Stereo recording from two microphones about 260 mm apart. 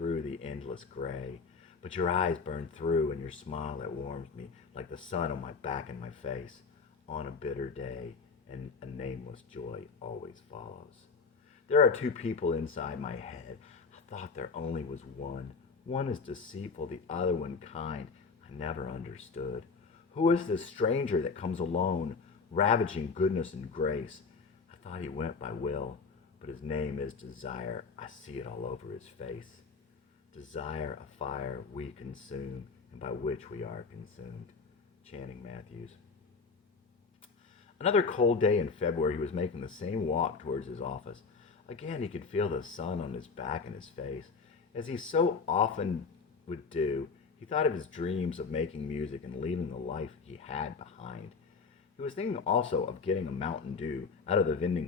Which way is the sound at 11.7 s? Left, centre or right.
Left.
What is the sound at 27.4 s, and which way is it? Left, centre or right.
Speech, left.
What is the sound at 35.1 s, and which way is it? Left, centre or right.
Speech, left.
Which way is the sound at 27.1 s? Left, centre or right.
Left.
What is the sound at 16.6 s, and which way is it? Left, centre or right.
Speech, left.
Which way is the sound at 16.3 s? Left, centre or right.
Left.